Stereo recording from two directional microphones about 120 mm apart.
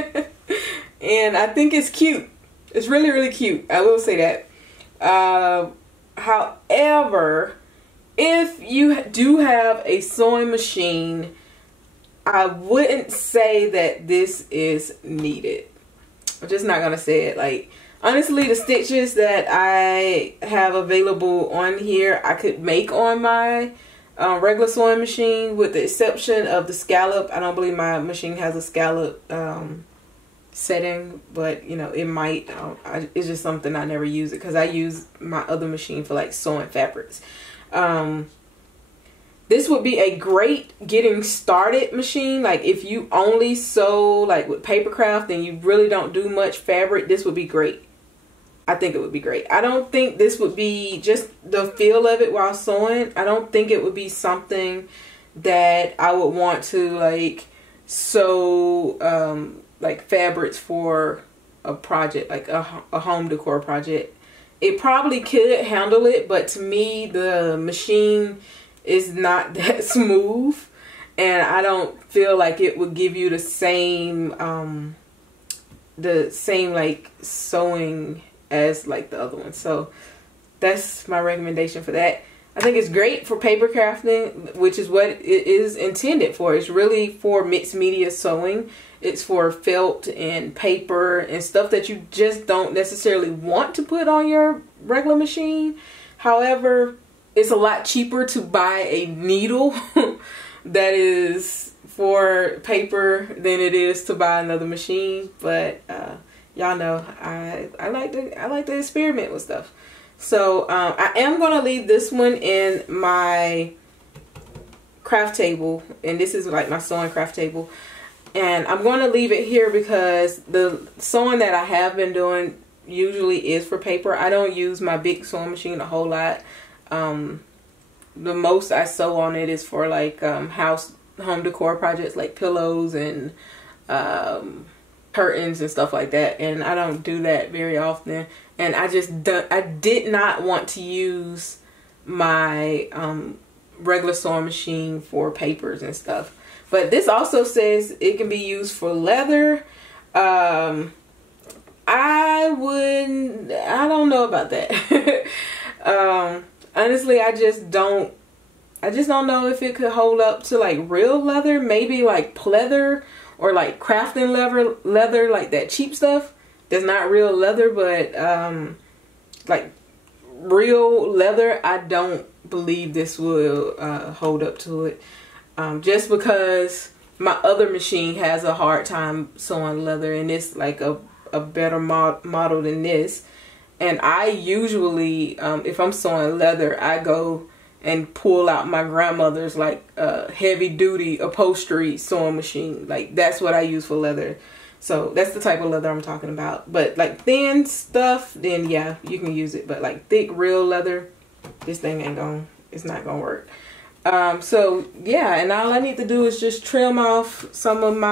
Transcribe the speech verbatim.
And I think it's cute. It's really, really cute. I will say that. Uh, however, if you do have a sewing machine, I wouldn't say that this is needed. I'm just not going to say it. Like, honestly, the stitches that I have available on here, I could make on my uh, regular sewing machine, with the exception of the scallop. I don't believe my machine has a scallop um, setting, but you know, it might. Um, I, it's just something I never use it because I use my other machine for like sewing fabrics. Um, this would be a great getting started machine. Like if you only sew like with paper craft and you really don't do much fabric, this would be great. I think it would be great. I don't think this would be just the feel of it while sewing. I don't think it would be something that I would want to like sew um, like fabrics for a project, like a, a home decor project. It probably could handle it, but to me the machine is not that smooth, and I don't feel like it would give you the same um, the same like sewing as like the other one. So that's my recommendation for that. I think it's great for paper crafting, which is what it is intended for. It's really for mixed media sewing. It's for felt and paper and stuff that you just don't necessarily want to put on your regular machine. However, it's a lot cheaper to buy a needle that is for paper than it is to buy another machine. But uh, y'all know I I like to I like to experiment with stuff. So um, I am gonna leave this one in my craft table, and this is like my sewing craft table. And I'm going to leave it here because the sewing that I have been doing usually is for paper. I don't use my big sewing machine a whole lot. Um, the most I sew on it is for like um, house home decor projects like pillows and um, curtains and stuff like that. And I don't do that very often. And I just don't, I did not want to use my um, regular sewing machine for papers and stuff. But this also says it can be used for leather. Um, I wouldn't, I don't know about that. um, honestly, I just don't, I just don't know if it could hold up to like real leather. Maybe like pleather or like crafting leather, leather like that cheap stuff. That's not real leather, but um, like real leather, I don't believe this will uh, hold up to it. Um, just because my other machine has a hard time sewing leather, and it's like a, a better mod model than this. And I usually, um, if I'm sewing leather, I go and pull out my grandmother's like uh, heavy duty upholstery sewing machine. Like that's what I use for leather. So that's the type of leather I'm talking about. But like thin stuff, then yeah, you can use it. But like thick real leather, this thing ain't gonna, it's not gonna work. Um, so yeah, and all I need to do is just trim off some of my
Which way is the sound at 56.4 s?
25° right (ahead or behind).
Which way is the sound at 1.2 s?
Centre (ahead or behind).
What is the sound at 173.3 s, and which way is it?
Speech, 10° right (ahead or behind).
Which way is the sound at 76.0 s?
Centre (ahead or behind).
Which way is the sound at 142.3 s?
35° right (ahead or behind).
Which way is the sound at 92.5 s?
25° right (ahead or behind).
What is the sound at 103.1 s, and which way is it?
Speech, 25° right (ahead or behind).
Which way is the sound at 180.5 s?
35° right (ahead or behind).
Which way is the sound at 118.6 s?
20° right (ahead or behind).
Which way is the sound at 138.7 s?
20° right (ahead or behind).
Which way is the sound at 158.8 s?
20° right (ahead or behind).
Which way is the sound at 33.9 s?
20° right (ahead or behind).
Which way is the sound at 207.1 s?
25° right (ahead or behind).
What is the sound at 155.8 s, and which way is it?
Speech, 35° right (ahead or behind).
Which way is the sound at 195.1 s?
25° right (ahead or behind).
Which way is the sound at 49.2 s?
30° right (ahead or behind).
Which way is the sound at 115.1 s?
Centre (ahead or behind).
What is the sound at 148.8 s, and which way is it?
Speech, 25° right (ahead or behind).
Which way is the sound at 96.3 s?
20° right (ahead or behind).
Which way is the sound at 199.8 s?
20° right (ahead or behind).